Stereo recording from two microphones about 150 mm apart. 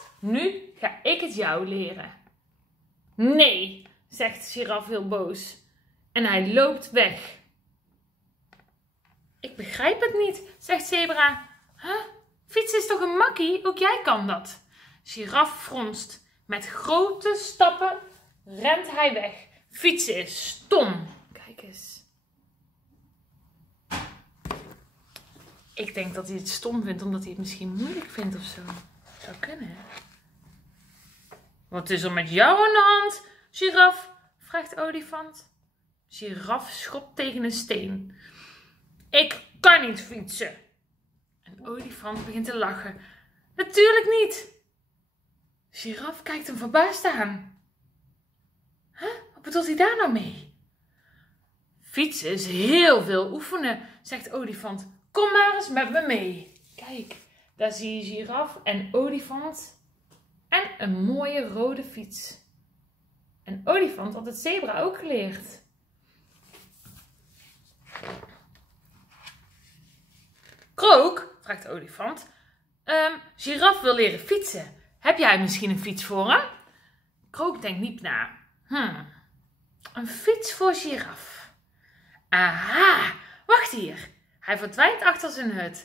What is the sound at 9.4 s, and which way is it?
A woman's voice, centre (ahead or behind).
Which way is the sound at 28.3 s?
Centre (ahead or behind).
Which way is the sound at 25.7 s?
Centre (ahead or behind).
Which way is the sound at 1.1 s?
20° right (ahead or behind).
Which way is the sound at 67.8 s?
15° left (ahead or behind).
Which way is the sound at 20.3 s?
10° right (ahead or behind).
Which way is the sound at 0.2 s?
Centre (ahead or behind).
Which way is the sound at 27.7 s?
20° left (ahead or behind).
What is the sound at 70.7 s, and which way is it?
A woman's voice, centre (ahead or behind).